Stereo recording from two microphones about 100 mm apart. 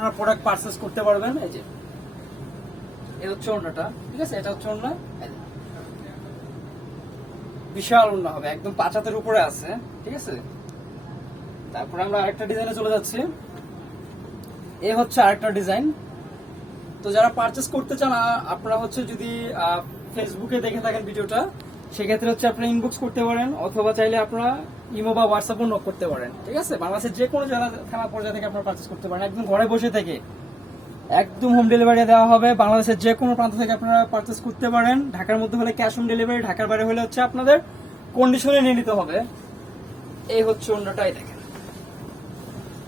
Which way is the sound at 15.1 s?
Centre (ahead or behind).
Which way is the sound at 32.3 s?
15° left (ahead or behind).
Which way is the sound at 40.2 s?
Centre (ahead or behind).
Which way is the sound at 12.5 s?
25° left (ahead or behind).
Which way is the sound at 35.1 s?
15° left (ahead or behind).